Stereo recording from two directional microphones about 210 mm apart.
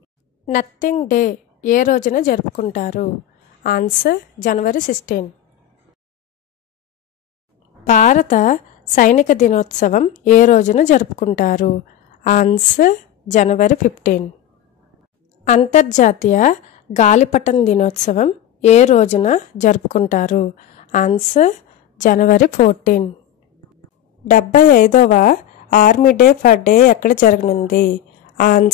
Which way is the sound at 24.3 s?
40° left (ahead or behind).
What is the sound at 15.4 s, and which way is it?
A woman's voice, 35° left (ahead or behind).